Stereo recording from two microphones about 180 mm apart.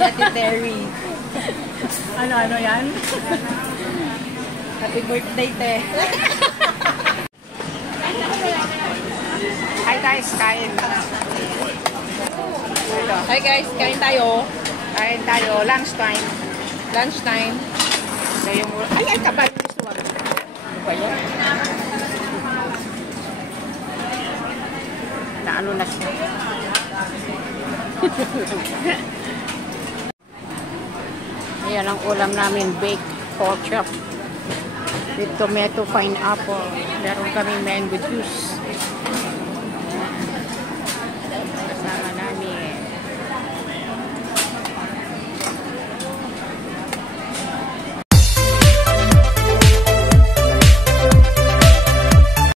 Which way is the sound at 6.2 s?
Centre (ahead or behind).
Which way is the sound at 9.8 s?
10° right (ahead or behind).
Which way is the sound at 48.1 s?
Centre (ahead or behind).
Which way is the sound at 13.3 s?
10° right (ahead or behind).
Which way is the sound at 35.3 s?
15° right (ahead or behind).